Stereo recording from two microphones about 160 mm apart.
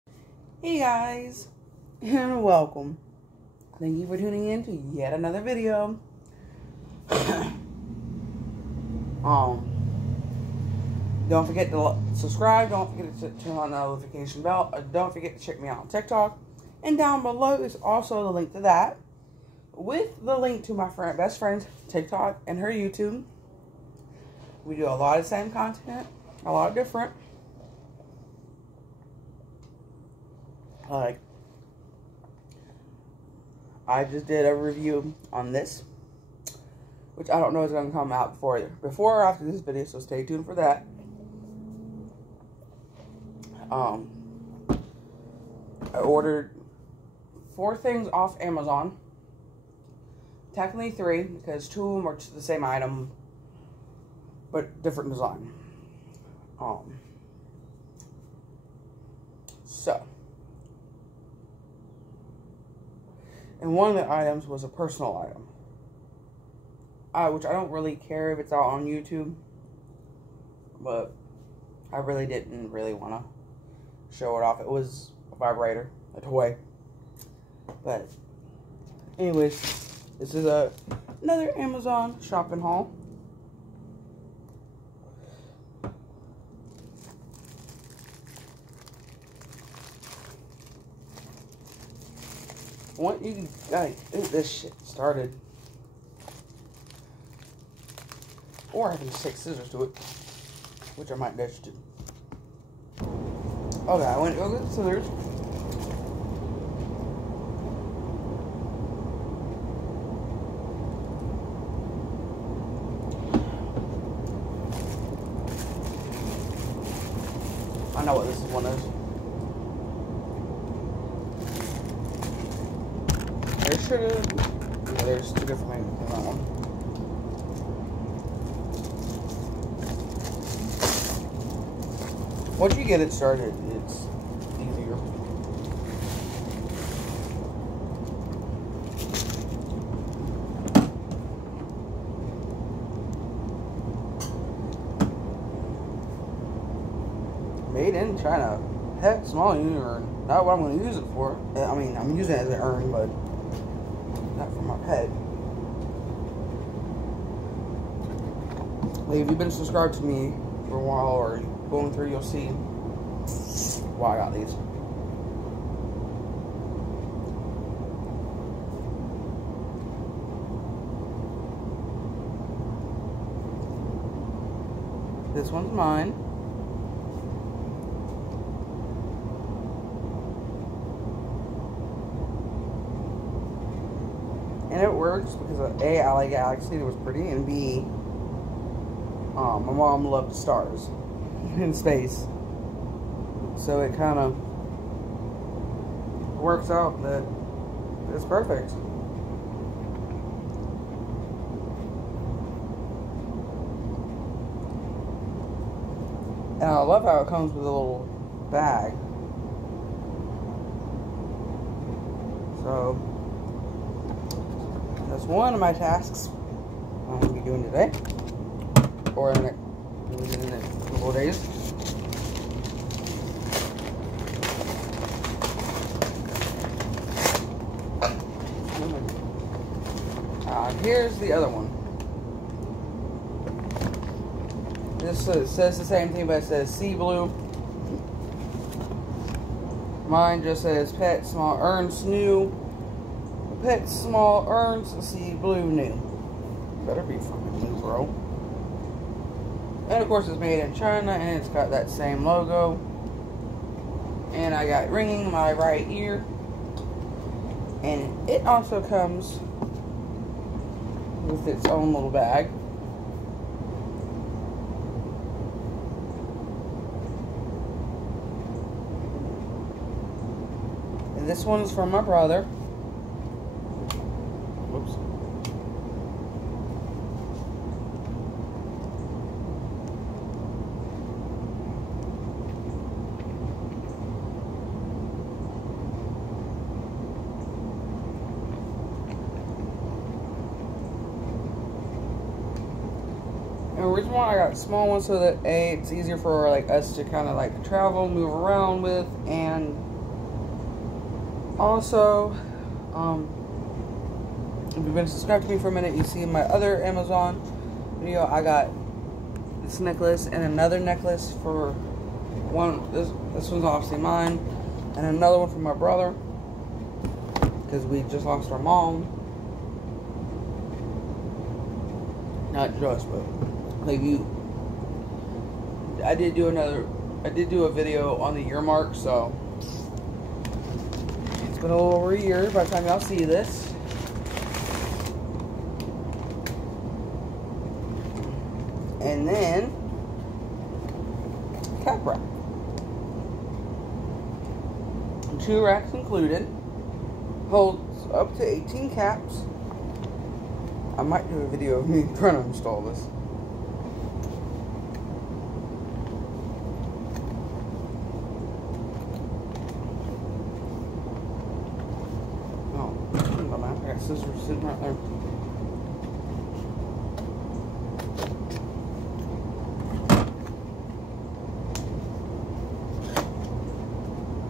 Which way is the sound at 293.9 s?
5° left (ahead or behind).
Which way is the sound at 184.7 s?
15° right (ahead or behind).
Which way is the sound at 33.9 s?
10° right (ahead or behind).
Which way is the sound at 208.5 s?
15° right (ahead or behind).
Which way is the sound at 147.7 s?
10° right (ahead or behind).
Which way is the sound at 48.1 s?
5° right (ahead or behind).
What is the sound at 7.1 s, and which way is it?
Throat clearing, 15° right (ahead or behind).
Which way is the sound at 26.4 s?
10° right (ahead or behind).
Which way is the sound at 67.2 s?
10° right (ahead or behind).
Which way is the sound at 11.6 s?
10° right (ahead or behind).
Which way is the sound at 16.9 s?
10° right (ahead or behind).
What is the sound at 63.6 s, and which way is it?
Speech, 10° right (ahead or behind).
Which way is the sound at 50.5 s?
Centre (ahead or behind).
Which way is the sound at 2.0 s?
15° left (ahead or behind).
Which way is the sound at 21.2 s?
5° right (ahead or behind).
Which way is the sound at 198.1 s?
15° right (ahead or behind).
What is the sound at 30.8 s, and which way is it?
Speech, 10° right (ahead or behind).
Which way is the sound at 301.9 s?
10° right (ahead or behind).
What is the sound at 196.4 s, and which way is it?
Speech, 15° right (ahead or behind).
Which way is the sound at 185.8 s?
15° right (ahead or behind).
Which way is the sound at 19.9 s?
15° left (ahead or behind).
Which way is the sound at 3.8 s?
10° right (ahead or behind).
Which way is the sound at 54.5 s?
15° right (ahead or behind).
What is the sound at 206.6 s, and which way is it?
Speech, centre (ahead or behind).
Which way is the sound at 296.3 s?
15° left (ahead or behind).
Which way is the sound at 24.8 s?
5° left (ahead or behind).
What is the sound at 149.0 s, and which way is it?
A man's voice, 10° right (ahead or behind).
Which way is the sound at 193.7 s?
10° right (ahead or behind).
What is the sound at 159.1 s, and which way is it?
Speech, 20° right (ahead or behind).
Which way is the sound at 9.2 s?
20° right (ahead or behind).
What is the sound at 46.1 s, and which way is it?
Speech, 20° right (ahead or behind).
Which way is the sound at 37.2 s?
10° right (ahead or behind).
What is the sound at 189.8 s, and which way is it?
Speech, 15° right (ahead or behind).